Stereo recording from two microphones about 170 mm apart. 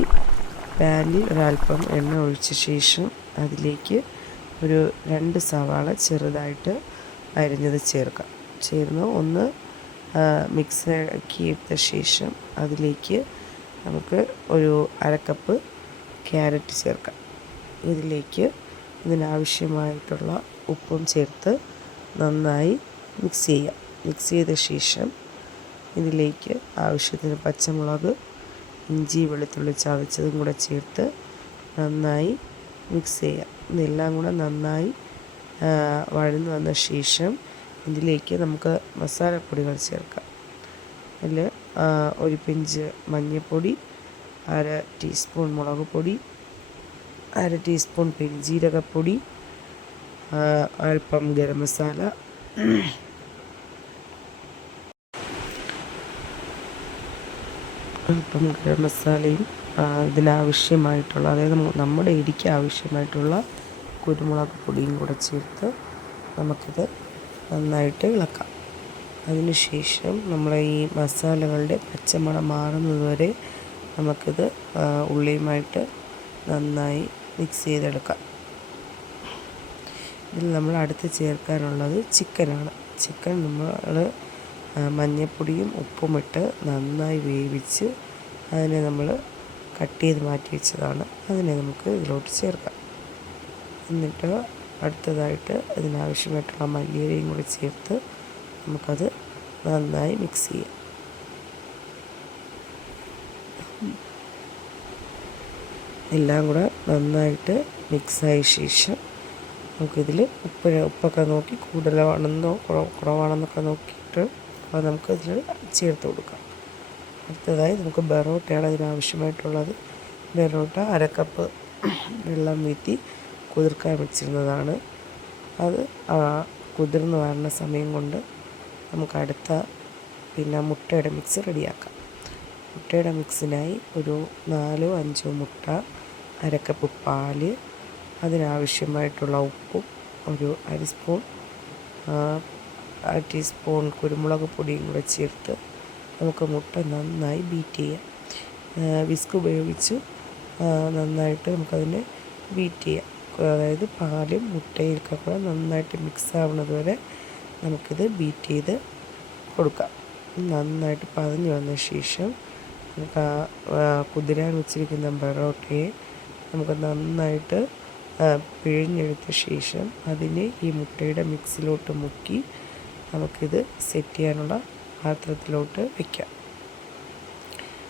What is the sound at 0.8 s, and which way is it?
Speech, 20° left (ahead or behind).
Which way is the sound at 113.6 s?
35° left (ahead or behind).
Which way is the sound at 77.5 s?
15° left (ahead or behind).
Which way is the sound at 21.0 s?
20° left (ahead or behind).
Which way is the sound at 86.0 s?
15° left (ahead or behind).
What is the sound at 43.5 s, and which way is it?
Speech, 25° left (ahead or behind).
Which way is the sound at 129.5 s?
15° left (ahead or behind).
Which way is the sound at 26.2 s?
20° left (ahead or behind).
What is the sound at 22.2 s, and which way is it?
Speech, 30° left (ahead or behind).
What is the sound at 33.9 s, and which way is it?
Speech, 35° left (ahead or behind).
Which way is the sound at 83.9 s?
10° left (ahead or behind).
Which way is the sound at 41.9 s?
35° left (ahead or behind).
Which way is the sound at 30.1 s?
20° left (ahead or behind).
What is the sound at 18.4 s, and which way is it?
Speech, 20° left (ahead or behind).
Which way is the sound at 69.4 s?
10° left (ahead or behind).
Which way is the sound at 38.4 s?
20° left (ahead or behind).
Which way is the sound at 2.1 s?
25° left (ahead or behind).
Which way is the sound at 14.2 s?
30° left (ahead or behind).